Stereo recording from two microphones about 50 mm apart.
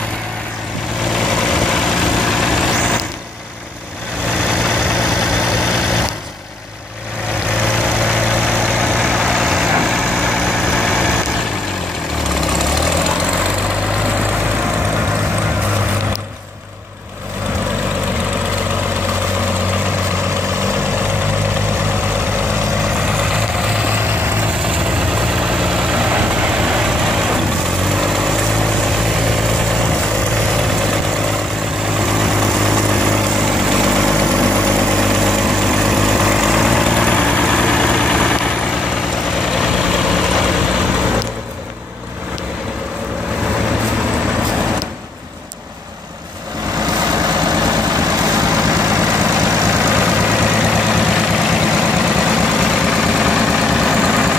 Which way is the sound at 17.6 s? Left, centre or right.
Right.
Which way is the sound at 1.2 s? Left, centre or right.
Centre.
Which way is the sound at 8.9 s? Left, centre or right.
Centre.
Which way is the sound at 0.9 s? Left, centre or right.
Centre.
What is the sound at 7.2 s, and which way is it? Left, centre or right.
Vehicle, centre.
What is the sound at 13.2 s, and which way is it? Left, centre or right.
Vehicle, right.